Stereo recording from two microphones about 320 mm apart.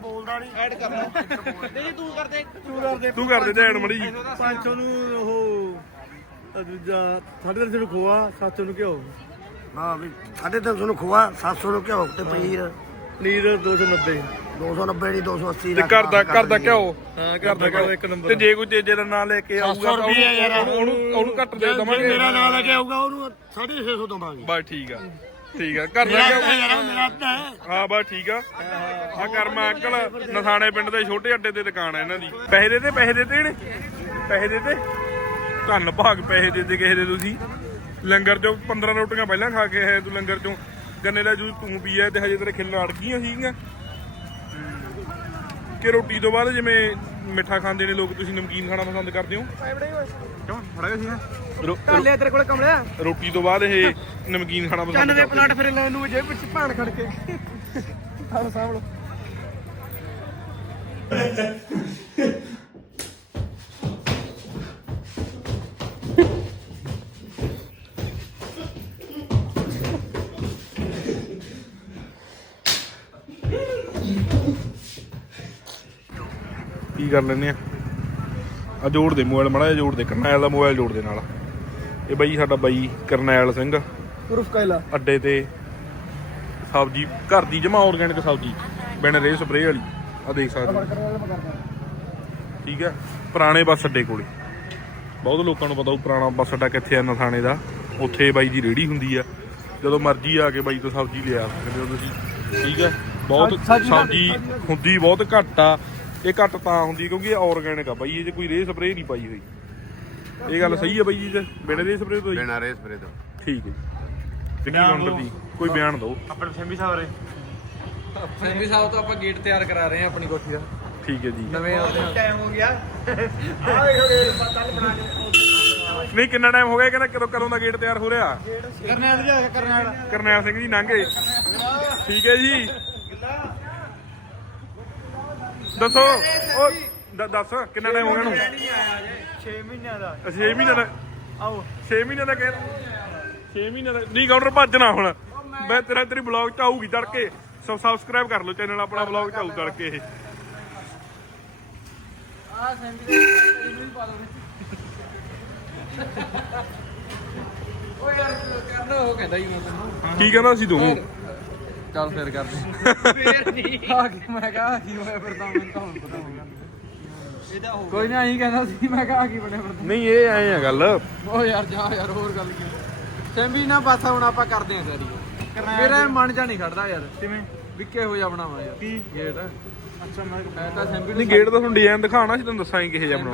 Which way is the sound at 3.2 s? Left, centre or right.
Centre.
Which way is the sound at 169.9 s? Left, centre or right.
Centre.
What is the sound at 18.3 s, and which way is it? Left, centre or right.
A man's voice, centre.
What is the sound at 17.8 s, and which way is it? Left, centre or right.
A man's voice, right.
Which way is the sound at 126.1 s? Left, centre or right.
Centre.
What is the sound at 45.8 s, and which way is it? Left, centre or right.
Speech, centre.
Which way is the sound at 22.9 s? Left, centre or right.
Centre.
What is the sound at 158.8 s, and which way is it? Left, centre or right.
Speech, left.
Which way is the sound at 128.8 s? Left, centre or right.
Right.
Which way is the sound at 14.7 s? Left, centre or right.
Centre.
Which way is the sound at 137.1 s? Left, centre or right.
Centre.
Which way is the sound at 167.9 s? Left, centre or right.
Centre.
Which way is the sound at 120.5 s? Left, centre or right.
Centre.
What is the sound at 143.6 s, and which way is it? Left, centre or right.
A man's voice, centre.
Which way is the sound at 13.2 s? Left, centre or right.
Right.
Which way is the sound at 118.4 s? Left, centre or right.
Left.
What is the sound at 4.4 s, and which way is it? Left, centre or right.
A man's voice, right.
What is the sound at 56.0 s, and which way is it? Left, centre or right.
Speech, centre.